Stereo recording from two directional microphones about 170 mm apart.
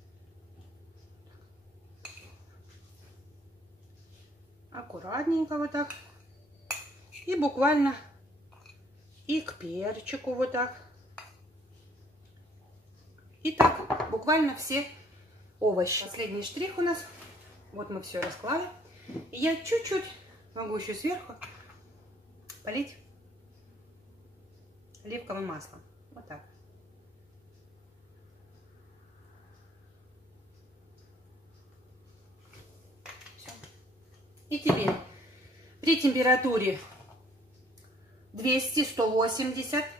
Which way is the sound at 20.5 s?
25° right (ahead or behind).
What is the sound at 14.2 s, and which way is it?
A woman's voice, 20° right (ahead or behind).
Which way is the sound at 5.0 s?
20° right (ahead or behind).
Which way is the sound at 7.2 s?
10° right (ahead or behind).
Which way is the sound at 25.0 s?
15° right (ahead or behind).